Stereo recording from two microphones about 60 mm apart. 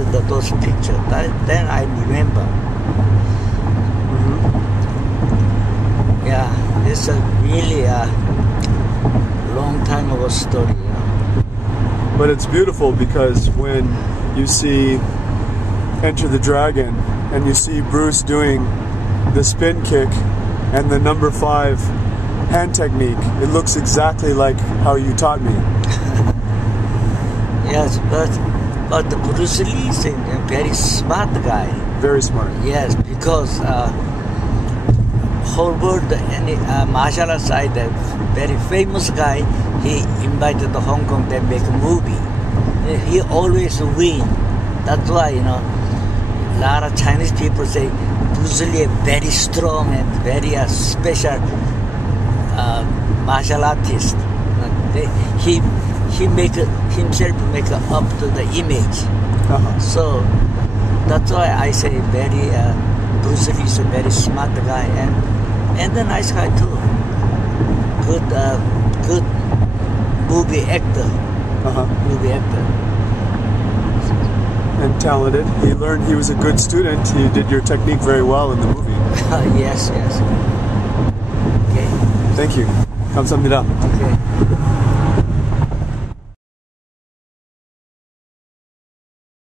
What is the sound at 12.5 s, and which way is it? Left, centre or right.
Speech, left.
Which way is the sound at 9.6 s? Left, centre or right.
Centre.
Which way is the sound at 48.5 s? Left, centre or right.
Centre.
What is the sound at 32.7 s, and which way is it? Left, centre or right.
Speech, centre.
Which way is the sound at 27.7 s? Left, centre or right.
Centre.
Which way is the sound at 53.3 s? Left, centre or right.
Centre.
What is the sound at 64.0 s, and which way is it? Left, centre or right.
Speech, centre.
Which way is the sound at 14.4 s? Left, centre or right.
Left.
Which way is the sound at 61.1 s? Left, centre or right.
Centre.